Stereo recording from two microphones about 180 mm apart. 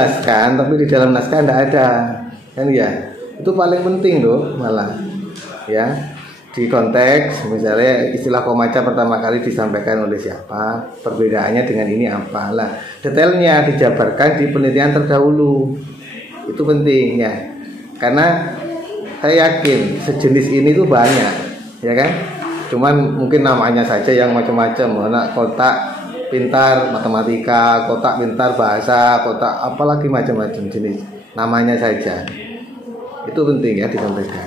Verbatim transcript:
Kan, tapi di dalam naskah tidak ada, kan ya. Itu paling penting loh malah, ya. Di konteks, misalnya istilah komaca pertama kali disampaikan oleh siapa, perbedaannya dengan ini apa lah. Detailnya dijabarkan di penelitian terdahulu, itu penting ya. Karena saya yakin sejenis ini tuh banyak, ya kan. Cuman mungkin namanya saja yang macam-macam, anak kotak pintar matematika, kotak pintar bahasa, kotak apalagi macam-macam jenis namanya saja. Itu penting ya disampaikan.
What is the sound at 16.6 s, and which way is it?
Speech, 30° right (ahead or behind).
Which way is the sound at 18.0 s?
25° right (ahead or behind).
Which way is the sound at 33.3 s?
25° right (ahead or behind).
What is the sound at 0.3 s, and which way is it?
Speech, 25° right (ahead or behind).